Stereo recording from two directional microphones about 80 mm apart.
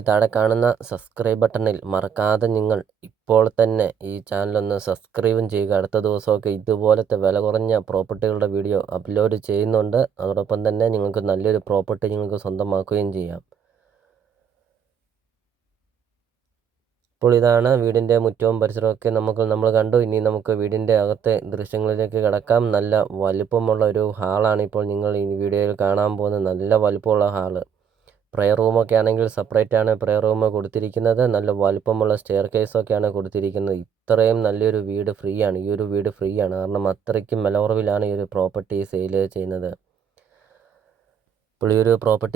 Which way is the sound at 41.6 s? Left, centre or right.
Right.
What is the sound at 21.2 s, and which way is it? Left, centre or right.
Speech, right.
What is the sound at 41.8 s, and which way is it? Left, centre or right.
Speech, right.